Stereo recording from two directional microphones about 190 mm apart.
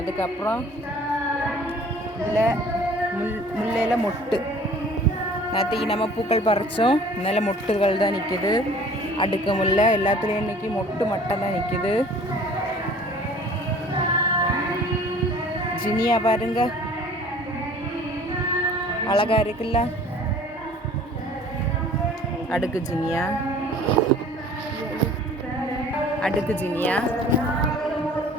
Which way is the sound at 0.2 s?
10° left (ahead or behind).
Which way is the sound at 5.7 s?
30° left (ahead or behind).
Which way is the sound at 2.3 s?
15° right (ahead or behind).